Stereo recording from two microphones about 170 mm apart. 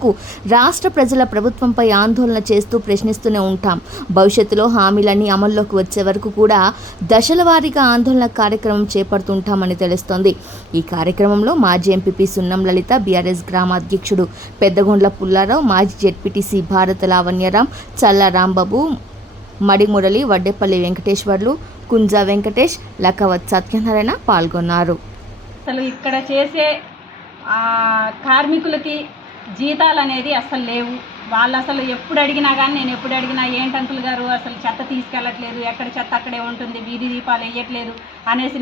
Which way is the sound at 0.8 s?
15° right (ahead or behind).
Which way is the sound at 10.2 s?
60° right (ahead or behind).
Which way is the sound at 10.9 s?
20° right (ahead or behind).